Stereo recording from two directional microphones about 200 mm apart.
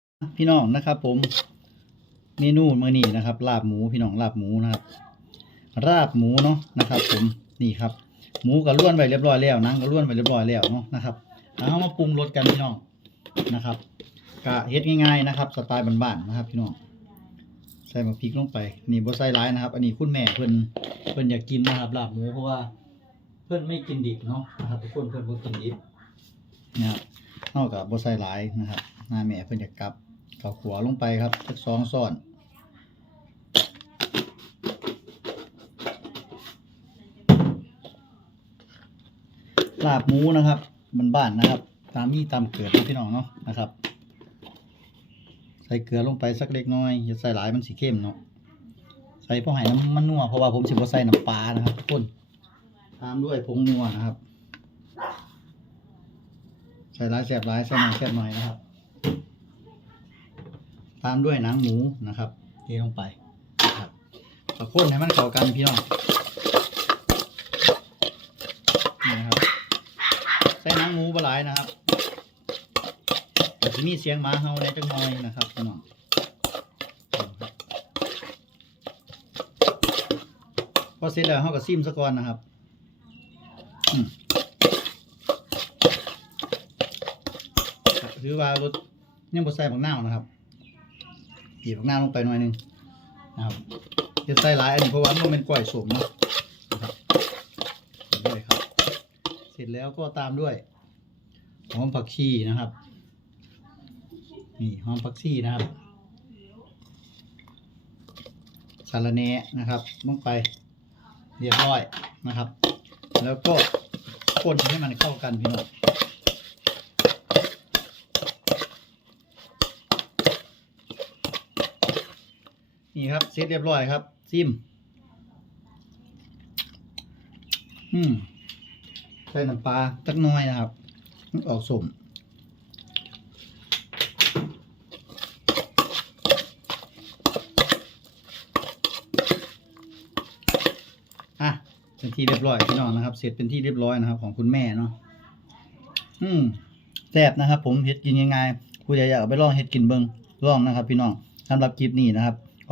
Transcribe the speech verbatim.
พี่น้องนะครับผมเมนูมื้อนี้นะครับลาบหมูพี่น้องลาบหมูนะครับลาบหมูเนาะนะครับผมนี่ครับหมูก็ล้วนไปเรียบร้อยแล้วนังก็ล้วนไปเรียบร้อยแล้วเนาะนะครับเอามาปรุงรสกันพี่น้องนะครับกะเฮ็ดง่ายๆนะครับสไตล์บ้านๆนะครับพี่น้องใส่มะพริกลงไปนี่บ่ใส่หลายนะครับอันนี้คุณแม่เพิ่นเพิ่นอยากกินนะครับลาบหมูเพราะว่าเพิ่นไม่กินดิบเนาะนะครับทุกคนเพิ่นบ่กินดิบนะครับเฮาก็บ่ใส่หลายนะครับหน้าแม่เพิ่นอยากกลับข้าวขัวลงไปครับสักสองช้อนลาบหมูนะครับบ้านๆนะครับตามมีตามเกิดพี่น้องเนาะนะครับใส่เกลือลงไปสักเล็กน้อยอย่าใส่หลายมันสีเข้มเนาะใส่พอให้น้ำมันนัวเพราะว่าผมสิบ่ใส่น้ำปลานะครับทุกคนตามด้วยผงนัวนะครับใส่หลายแซ่บหลายใส่หน่อยแซ่บหน่อยนะครับตามด้วยหนังหมูนะครับเทลงไปครับคนให้มันเข้ากันพี่น้องนี่นะครับใส่หนังหมูบะหลายนะครับจะมีเสียงหมาเห่าในจังหน่อยนะครับพี่น้องพอเสร็จแล้วเขาก็ซิมซะก่อนนะครับหรือว่ารสยังบ่ใส่บักนาวนะครับบีบบักนาวลงไปหน่อยนึงนะครับจะใส่หลายอันนี้เพราะว่ามันเป็นก้อยสมเนาะนะครับด้วยครับเสร็จแล้วก็ตามด้วยหอมผักชีนะครับนี่หอมผักชีนะครับสาระแหน่นะครับลงไปเรียบร้อยนะครับแล้วก็คนให้มันเข้ากันพี่น้องนี่ครับเสร็จเรียบร้อยครับซิมอืมใส่น้ำปลาสักน้อยนะครับออกสมอ่ะเป็นที่เรียบร้อยพี่น้องนะครับเสร็จเป็นที่เรียบร้อยนะครับของคุณแม่เนาะอืมแซ่บนะครับผมเฮ็ดกินง่ายๆผู้ใดอยากไปลองเฮ็ดกินเบิ่งลองนะครับพี่น้องสำหรับคลิปนี้นะครับ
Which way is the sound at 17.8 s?
45° left (ahead or behind).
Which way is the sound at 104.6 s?
50° left (ahead or behind).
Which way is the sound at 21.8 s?
50° left (ahead or behind).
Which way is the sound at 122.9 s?
50° left (ahead or behind).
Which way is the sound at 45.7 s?
60° left (ahead or behind).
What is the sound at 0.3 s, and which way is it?
Speech, 45° left (ahead or behind).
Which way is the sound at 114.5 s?
45° left (ahead or behind).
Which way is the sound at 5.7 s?
45° left (ahead or behind).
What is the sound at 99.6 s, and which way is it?
Speech, 50° left (ahead or behind).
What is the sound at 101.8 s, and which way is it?
Speech, 50° left (ahead or behind).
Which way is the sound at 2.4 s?
45° left (ahead or behind).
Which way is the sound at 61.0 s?
50° left (ahead or behind).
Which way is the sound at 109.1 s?
50° left (ahead or behind).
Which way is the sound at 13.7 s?
50° left (ahead or behind).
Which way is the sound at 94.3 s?
45° left (ahead or behind).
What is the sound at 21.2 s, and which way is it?
Speech, 50° left (ahead or behind).